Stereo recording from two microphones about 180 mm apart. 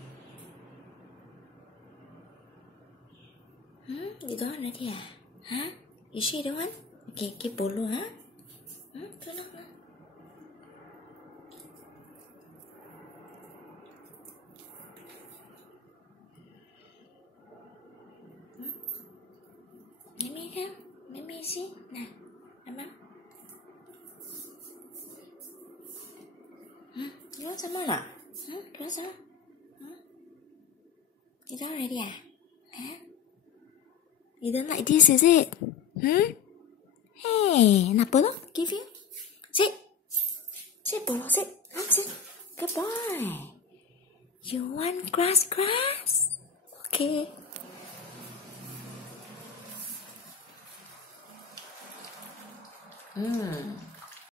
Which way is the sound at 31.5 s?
20° left (ahead or behind).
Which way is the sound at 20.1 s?
35° left (ahead or behind).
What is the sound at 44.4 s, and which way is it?
A woman's voice, 30° left (ahead or behind).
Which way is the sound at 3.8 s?
30° left (ahead or behind).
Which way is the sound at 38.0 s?
35° left (ahead or behind).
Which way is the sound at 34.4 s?
35° left (ahead or behind).